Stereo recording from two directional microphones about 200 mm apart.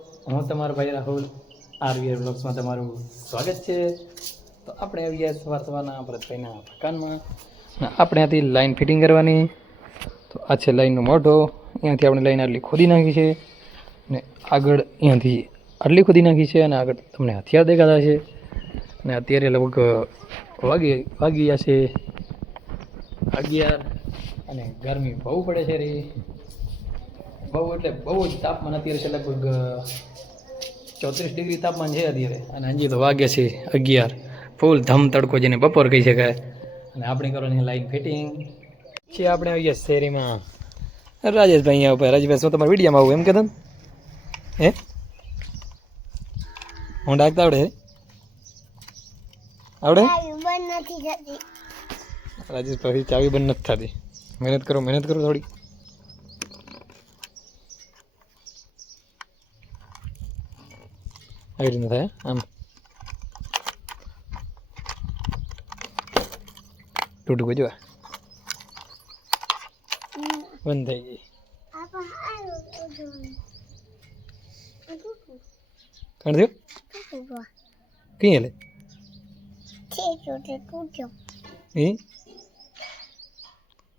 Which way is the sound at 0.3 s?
10° left (ahead or behind).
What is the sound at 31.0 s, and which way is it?
A man's voice, 15° left (ahead or behind).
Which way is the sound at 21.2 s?
5° left (ahead or behind).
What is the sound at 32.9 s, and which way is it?
A man's voice, centre (ahead or behind).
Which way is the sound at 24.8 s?
30° left (ahead or behind).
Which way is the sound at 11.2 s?
10° right (ahead or behind).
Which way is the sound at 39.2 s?
15° left (ahead or behind).